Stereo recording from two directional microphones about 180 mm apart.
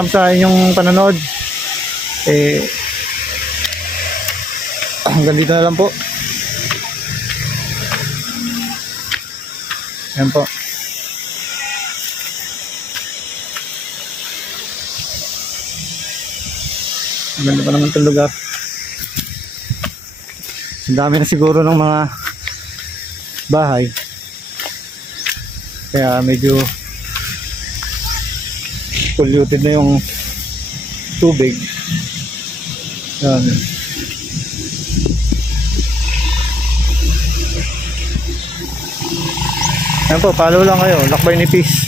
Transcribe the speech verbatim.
sa inyong panonood. Eh, hanggang dito na lang po. Ayan po. Maganda pa naman itong lugar. Ang dami na siguro ng mga bahay. Kaya medyo polluted na yung tubig. Yan. Ayan po, follow lang kayo. Lakbay ni Peace.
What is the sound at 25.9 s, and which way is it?
Speech, 20° right (ahead or behind).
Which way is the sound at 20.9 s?
25° right (ahead or behind).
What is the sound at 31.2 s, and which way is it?
Speech, 15° right (ahead or behind).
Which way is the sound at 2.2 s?
Centre (ahead or behind).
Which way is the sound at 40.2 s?
10° right (ahead or behind).